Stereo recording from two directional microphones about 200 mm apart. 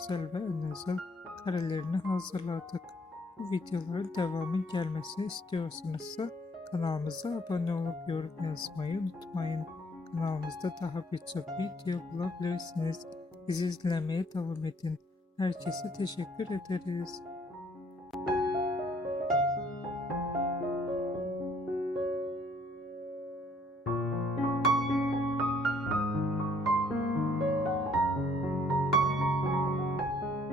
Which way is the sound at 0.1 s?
25° left (ahead or behind).